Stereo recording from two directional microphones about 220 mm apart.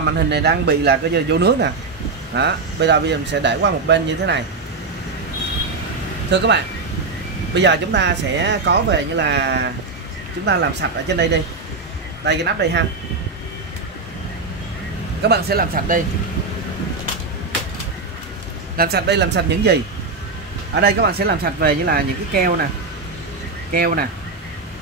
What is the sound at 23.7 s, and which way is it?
Speech, 45° right (ahead or behind).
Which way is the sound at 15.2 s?
45° right (ahead or behind).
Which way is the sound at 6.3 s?
50° right (ahead or behind).